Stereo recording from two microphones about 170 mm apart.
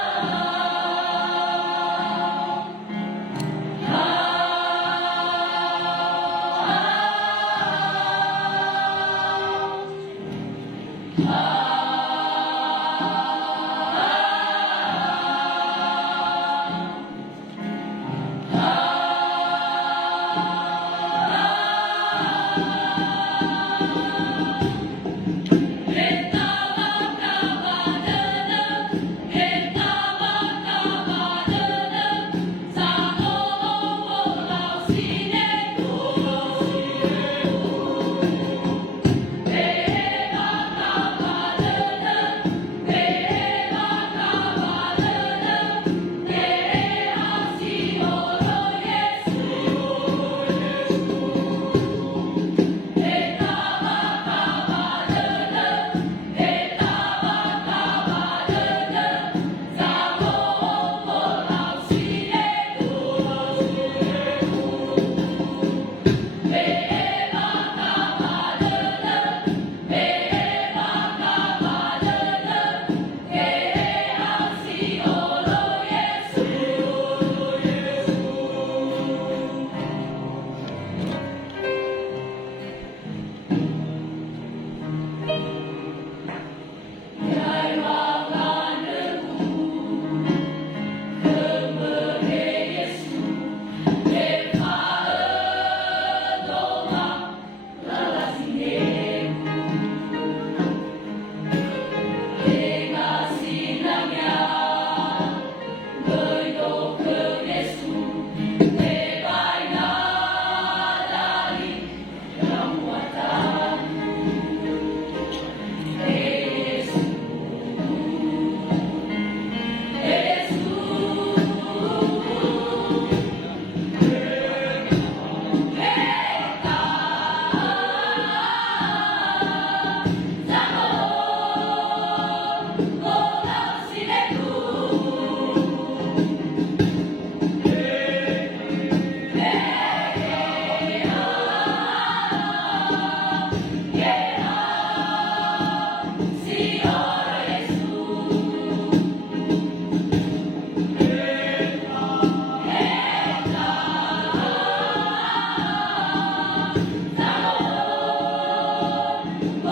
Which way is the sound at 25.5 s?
35° right (ahead or behind).